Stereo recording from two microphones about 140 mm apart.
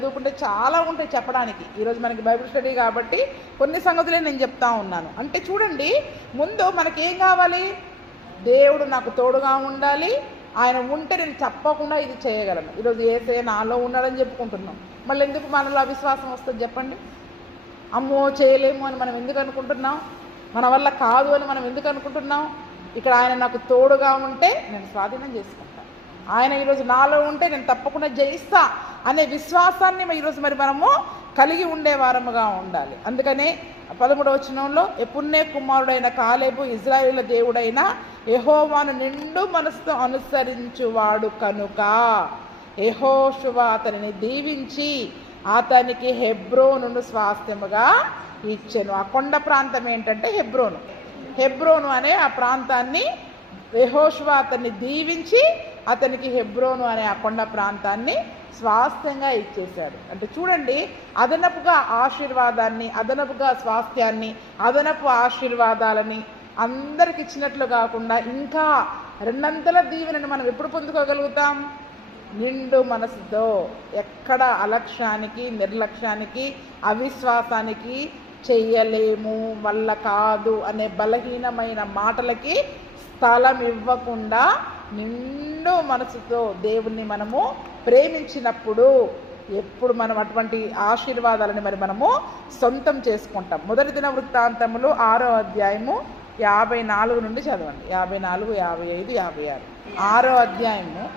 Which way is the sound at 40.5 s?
30° left (ahead or behind).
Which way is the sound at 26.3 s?
30° left (ahead or behind).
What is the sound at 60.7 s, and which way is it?
A man's voice, 25° left (ahead or behind).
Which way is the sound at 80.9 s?
30° left (ahead or behind).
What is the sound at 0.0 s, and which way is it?
A woman's voice, 30° left (ahead or behind).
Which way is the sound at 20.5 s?
30° left (ahead or behind).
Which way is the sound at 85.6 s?
25° left (ahead or behind).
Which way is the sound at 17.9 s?
25° left (ahead or behind).